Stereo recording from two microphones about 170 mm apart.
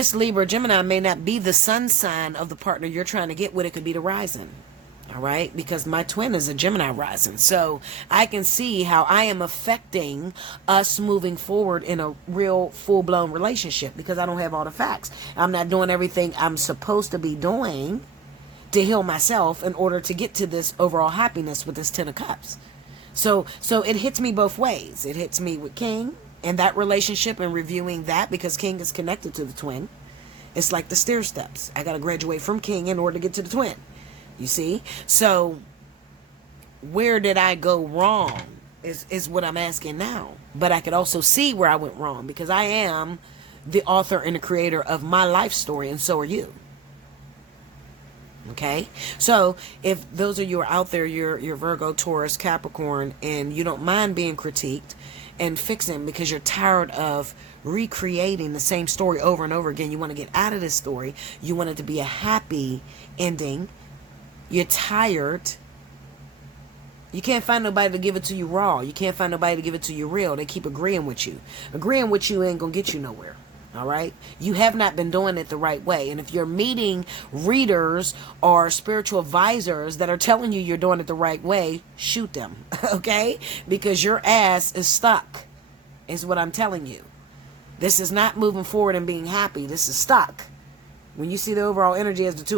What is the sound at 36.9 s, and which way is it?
Speech, 40° right (ahead or behind).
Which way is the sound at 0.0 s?
30° right (ahead or behind).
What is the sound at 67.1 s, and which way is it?
Speech, 30° right (ahead or behind).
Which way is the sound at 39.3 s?
40° right (ahead or behind).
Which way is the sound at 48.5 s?
35° right (ahead or behind).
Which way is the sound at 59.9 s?
30° right (ahead or behind).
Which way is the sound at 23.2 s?
30° right (ahead or behind).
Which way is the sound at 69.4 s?
30° right (ahead or behind).